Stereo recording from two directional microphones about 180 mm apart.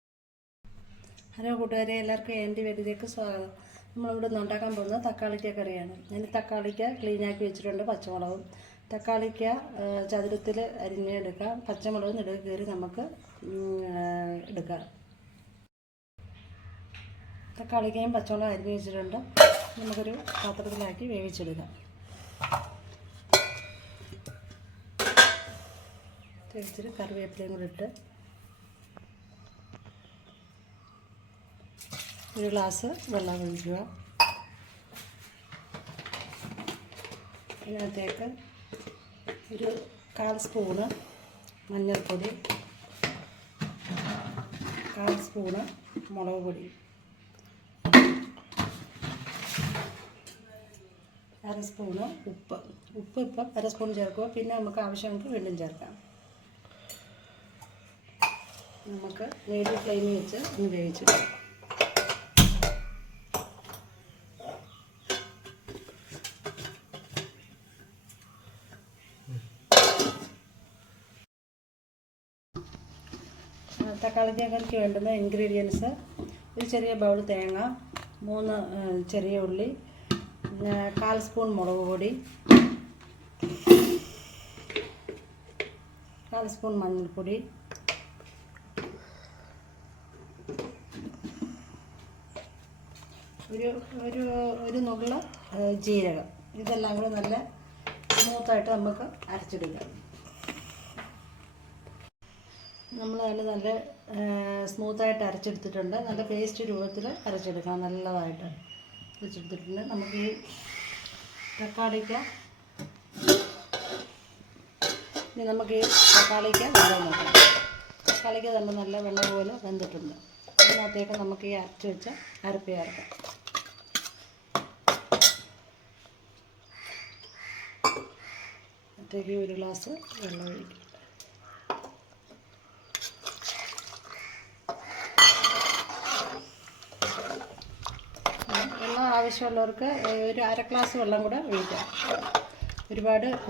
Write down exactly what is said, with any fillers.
Hello കൂട്ടുകാരെ, എല്ലാവർക്കും എൻ്റെ വീട്ടിലേക്ക് സ്വാഗതം. നമ്മളിവിടെ നിന്ന് ഉണ്ടാക്കാൻ പോകുന്നത് തക്കാളിക്ക കറിയാണ്. ഞാൻ തക്കാളിക്ക ക്ലീനാക്കി വെച്ചിട്ടുണ്ട്. പച്ചമുളകും തക്കാളിക്ക ചതുരത്തിൽ അരിഞ്ഞെടുക്കാം. പച്ചമുളകും നെടുക് കീറി നമുക്ക് എടുക്കാം. തക്കാളിക്കയും പച്ചമുളകും അരിഞ്ഞ് വെച്ചിട്ടുണ്ട്. നമുക്കൊരു പാത്രത്തിലാക്കി വേവിച്ചെടുക്കാം. വേവിച്ചിട്ട് കറിവേപ്പിലയും കൂടി ഇട്ട് ഒരു ഗ്ലാസ് വെള്ളം ഒഴിക്കുക. അതിനകത്തേക്ക് ഒരു കാൽ സ്പൂണ് മഞ്ഞൾപ്പൊടി, കാൽ സ്പൂണ് മുളക് പൊടി, അര സ്പൂണ് ഉപ്പ്. ഉപ്പ് ഇപ്പം അര സ്പൂൺ ചേർക്കുക. പിന്നെ നമുക്ക് ആവശ്യമെങ്കിൽ വീണ്ടും ചേർക്കാം. നമുക്ക് മീഡിയം ഫ്ലെയിമിൽ വെച്ച് ഒന്ന് വേവിച്ചെടുക്കാം. തക്കാളിക്കറിക്ക് വേണ്ടുന്ന ഇൻഗ്രീഡിയൻസ്: ഒരു ചെറിയ ബൗൾ തേങ്ങ, മൂന്ന് ചെറിയ ഉള്ളി, കാൽ സ്പൂൺ മുളക് പൊടി, കാൽ സ്പൂൺ മഞ്ഞൾപ്പൊടി, ഒരു ഒരു ഒരു നുള്ള് ജീരകം. ഇതെല്ലാം കൂടെ നല്ല സ്മൂത്തായിട്ട് നമുക്ക് അരച്ചെടുക്കാം. നമ്മൾ നല്ല നല്ല സ്മൂത്തായിട്ട് അരച്ചെടുത്തിട്ടുണ്ട്. നല്ല പേസ്റ്റ് രൂപത്തിൽ അരച്ചെടുക്കണം. നല്ലതായിട്ട് അരച്ചെടുത്തിട്ടുണ്ട്. നമുക്ക് ഈ തക്കാളിക്ക ഇനി നമുക്ക് ഈ തക്കാളിക്ക വെള്ളം നോക്കാം. തക്കാളിക്ക നമ്മൾ നല്ല വെള്ളം പോലെ വെന്തിട്ടുണ്ട്. അതിനകത്തേക്ക് നമുക്ക് ഈ അരച്ച് വെച്ച അരപ്പ് ചേർക്കാം. അത്തേക്ക് ഒരു ഗ്ലാസ് വെള്ളം ഒഴിക്കും. വെള്ളം ആവശ്യമുള്ളവർക്ക് ഒരു അര ഗ്ലാസ് വെള്ളം കൂടെ ഒഴിക്കാം. ഒരുപാട്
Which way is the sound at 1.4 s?
50° right (ahead or behind).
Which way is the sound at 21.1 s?
30° right (ahead or behind).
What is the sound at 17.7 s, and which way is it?
Speech, 40° right (ahead or behind).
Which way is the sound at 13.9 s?
40° right (ahead or behind).